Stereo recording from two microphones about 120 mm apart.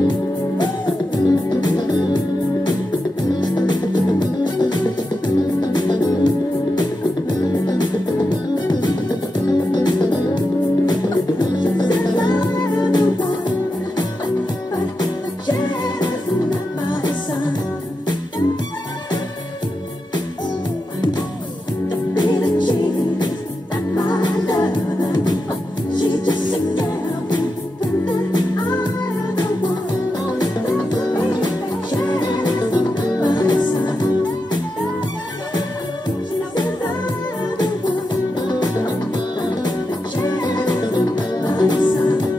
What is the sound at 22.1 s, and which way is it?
Music, 40° left (ahead or behind).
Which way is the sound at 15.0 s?
35° left (ahead or behind).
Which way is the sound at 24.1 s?
35° left (ahead or behind).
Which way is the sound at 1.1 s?
35° left (ahead or behind).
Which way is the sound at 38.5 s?
35° left (ahead or behind).